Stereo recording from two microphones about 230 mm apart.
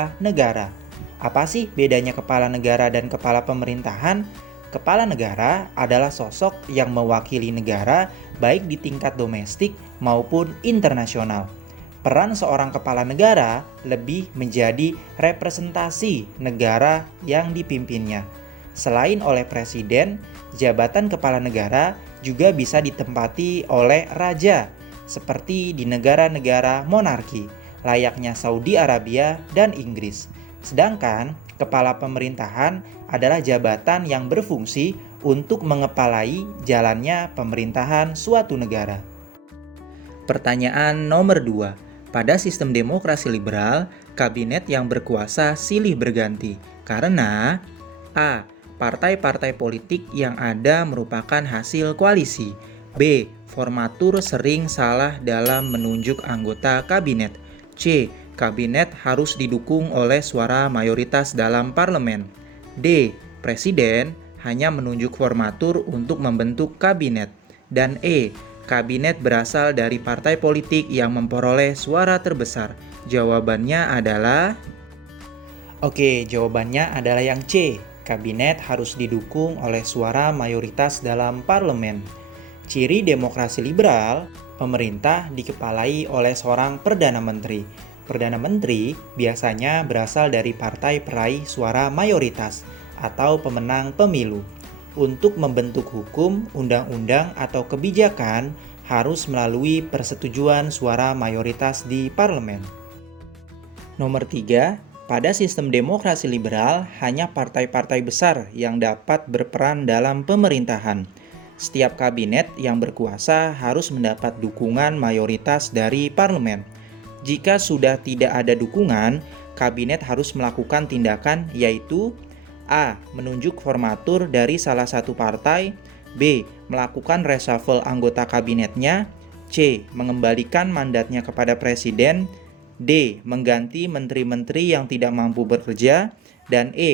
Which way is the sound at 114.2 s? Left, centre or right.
Right.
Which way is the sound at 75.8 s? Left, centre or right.
Right.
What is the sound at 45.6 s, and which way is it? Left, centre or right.
Speech, right.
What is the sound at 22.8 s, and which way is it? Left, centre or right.
Speech, right.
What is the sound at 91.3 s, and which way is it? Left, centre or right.
Speech, right.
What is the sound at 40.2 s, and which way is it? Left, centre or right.
Speech, right.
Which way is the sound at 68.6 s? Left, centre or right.
Right.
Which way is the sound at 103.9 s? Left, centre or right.
Right.